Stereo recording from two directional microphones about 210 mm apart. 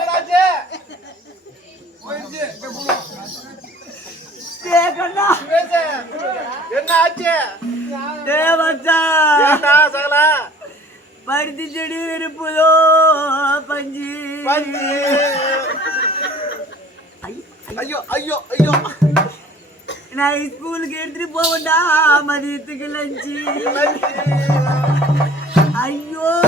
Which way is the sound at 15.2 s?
30° left (ahead or behind).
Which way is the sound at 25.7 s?
10° left (ahead or behind).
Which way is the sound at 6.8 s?
5° left (ahead or behind).